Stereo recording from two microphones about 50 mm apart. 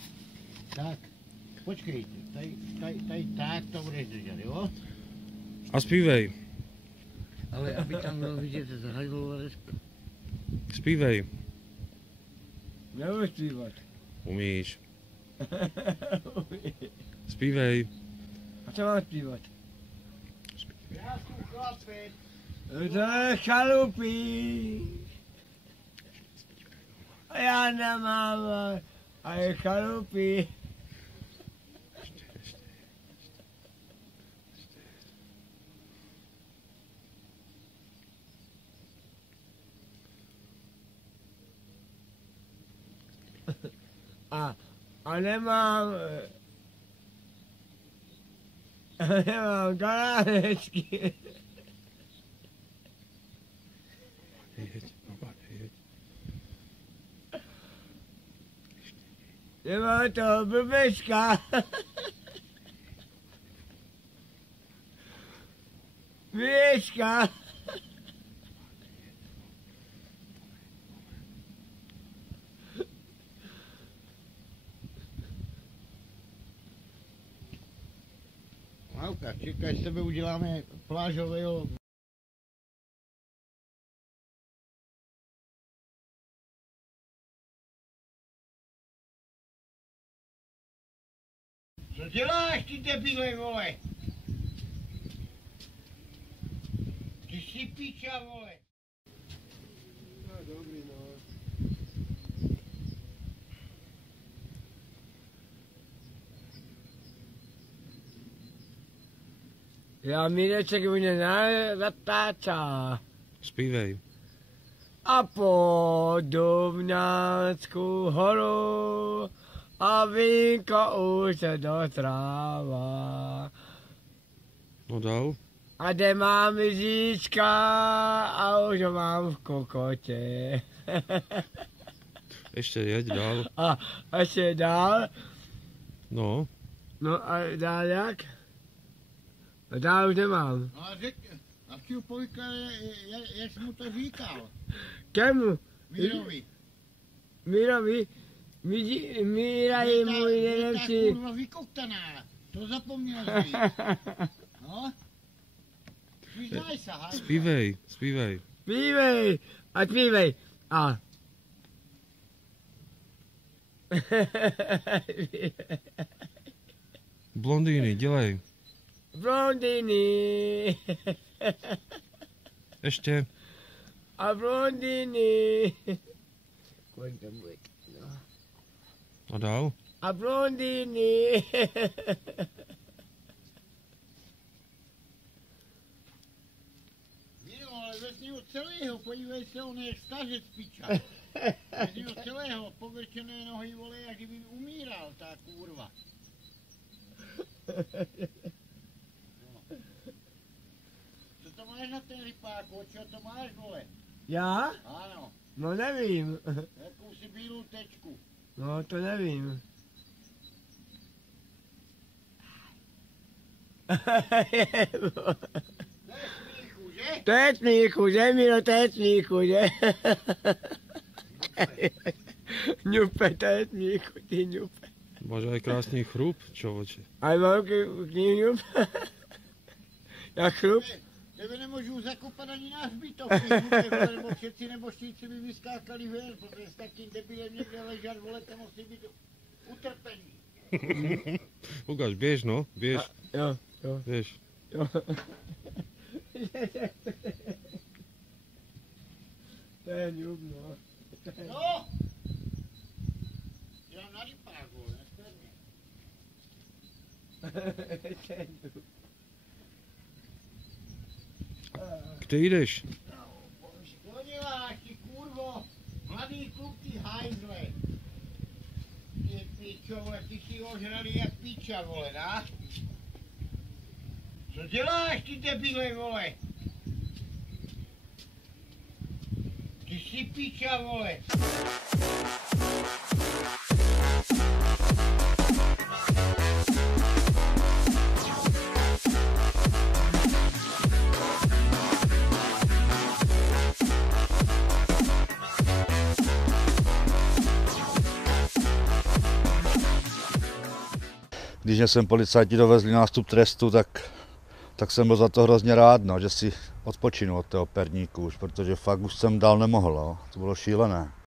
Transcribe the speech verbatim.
Tak, počkejte, tady, tady, tady tak to budeš držet, jo? A zpívej. Ale aby tam bylo vidět zahajlou desku. Zpívej. Neumíš zpívat. Umíš. Zpívej. A co mám zpívat? Já jsem chlapec. Ze chalupí. A já nemám, a je chalupí. A, a nemám, a nemám kanálečky. Nemám toho blbečka. Běžka. Mauka, čekaj, z tebe uděláme plážového Co děláš, ty debile, vole? Ty jsi píča, vole. No, dobrý, no. Já Míreček mě natáčá. Zpívej. A po Dubňácku horu a vínko už se dotrává. No dál. A kde mám lizíčka a už ho mám v kokotě. Ještě jeď dál. A, a ještě dál. No. No a dál jak? A dál už nemám. No a řek, a v čím povíkal, jak jsi mu to říkal? Kemu? Mírovi. Mírovi? Míra je můj nejlepší. Ta kurva vykoktaná, to zapomněl říct. No? Přiznaj se, hajka. Zpívej, zpívej. Zpívej, a zpívej. A Blondýny, dělej. Blondýny. Ještě. A blondýny. A dál. A blondýny. Jo, ale vezmi ho celého, podívej se, on je stařec piča. Vezmi ho celého, povrčené nohy, vole, jak kdyby umíral, ta kurva. No. Co to máš na ten rypáku, čo to máš, vole? Já? Ano. No nevím. Jakou si bílou tečku. No to nevím. To je smíchu, že Milo, to je smíchu, že? Ňupe, to je smíchu, ty ňupe. Máš aj krásný chrup, čovoče. Aj velký ňup. Já chrup. Tebe nemůžu zakopat ani na hřbitov, nebo všetci neboštíci by vyskákali ven, protože s takým debilem někde ležat, vole, to musí být utrpení. Ukáž, běž no, běž. A, jo, jo. Běž. Jo. To je ňub, no. No! Dělám na rypáku, nesmírně. To je ňub. Kde jdeš? Co děláš, ty kurvo? Mladý kluk, ty hajzle. Ty pičo, vole, ty si ožrali jak piča, vole, dá? Co děláš, ty debile, vole? Ty si piča, vole. Když mě sem policajti dovezli nástup trestu, tak, tak jsem byl za to hrozně rád, no, že si odpočinu od toho perníku už, protože fakt už jsem dál nemohl, no. To bylo šílené.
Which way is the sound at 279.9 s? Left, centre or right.
Centre.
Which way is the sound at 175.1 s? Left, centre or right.
Centre.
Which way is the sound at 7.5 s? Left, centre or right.
Right.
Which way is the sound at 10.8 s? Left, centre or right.
Centre.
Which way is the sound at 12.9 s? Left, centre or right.
Right.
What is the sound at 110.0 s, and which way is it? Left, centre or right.
Speech, right.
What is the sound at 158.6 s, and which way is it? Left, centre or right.
Speech, right.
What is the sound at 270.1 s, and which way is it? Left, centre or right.
A man's voice, centre.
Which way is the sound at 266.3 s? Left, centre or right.
Centre.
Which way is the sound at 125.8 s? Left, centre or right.
Right.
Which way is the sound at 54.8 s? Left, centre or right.
Centre.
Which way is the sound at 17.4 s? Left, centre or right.
Centre.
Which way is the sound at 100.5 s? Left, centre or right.
Centre.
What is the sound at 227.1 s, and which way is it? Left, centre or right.
A man's voice, right.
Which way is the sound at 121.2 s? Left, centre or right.
Right.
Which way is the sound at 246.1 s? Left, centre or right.
Right.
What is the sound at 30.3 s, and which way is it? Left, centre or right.
Speech, centre.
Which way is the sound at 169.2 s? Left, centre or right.
Right.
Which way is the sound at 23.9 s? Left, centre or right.
Right.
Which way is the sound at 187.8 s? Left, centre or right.
Centre.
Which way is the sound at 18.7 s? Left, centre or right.
Right.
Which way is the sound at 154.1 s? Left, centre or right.
Centre.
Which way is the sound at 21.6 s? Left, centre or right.
Centre.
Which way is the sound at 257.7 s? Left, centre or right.
Centre.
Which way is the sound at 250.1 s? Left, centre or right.
Centre.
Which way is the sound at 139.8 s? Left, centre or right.
Right.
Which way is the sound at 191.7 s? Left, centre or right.
Centre.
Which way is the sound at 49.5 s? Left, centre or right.
Centre.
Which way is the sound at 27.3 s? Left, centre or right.
Right.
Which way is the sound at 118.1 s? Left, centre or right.
Right.